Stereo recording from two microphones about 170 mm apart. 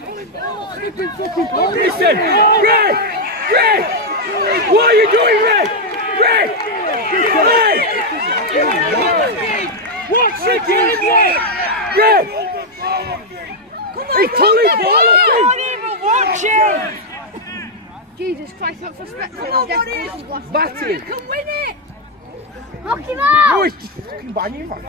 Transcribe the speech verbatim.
Listen! Red! Red! What are you doing, Red? Red! Red! What's he doing, Red? Red! He's pulling ball up! I'm not even watching! Jesus Christ, that's respectful. Come on, what is? Batty! You can win it! Knock him out! No, he's just fucking banging, man.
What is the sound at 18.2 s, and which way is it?
Speech, 65° right (ahead or behind).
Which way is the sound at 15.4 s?
45° right (ahead or behind).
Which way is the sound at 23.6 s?
65° right (ahead or behind).